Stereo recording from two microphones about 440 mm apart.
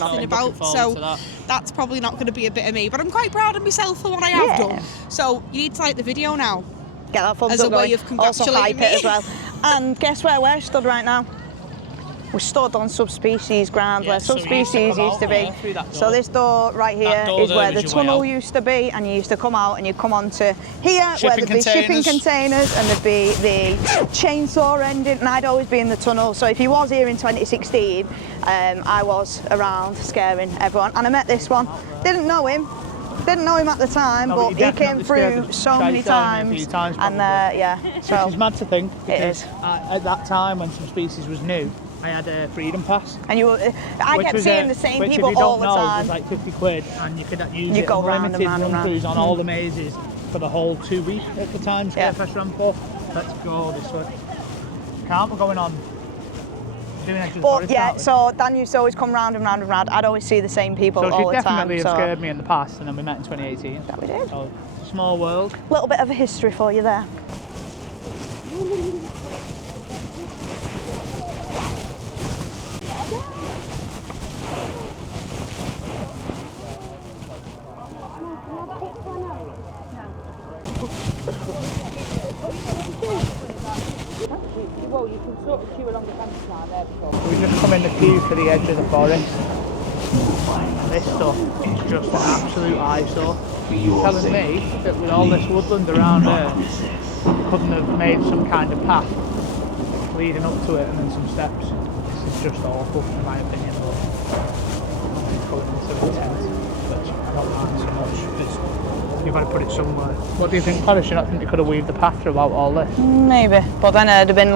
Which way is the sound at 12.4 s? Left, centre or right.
Right.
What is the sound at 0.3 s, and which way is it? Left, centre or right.
Speech, left.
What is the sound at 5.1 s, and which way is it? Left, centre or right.
Speech, left.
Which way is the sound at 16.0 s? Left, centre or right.
Right.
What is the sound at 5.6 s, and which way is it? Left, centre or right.
Speech, left.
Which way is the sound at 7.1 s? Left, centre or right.
Right.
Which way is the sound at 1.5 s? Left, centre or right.
Left.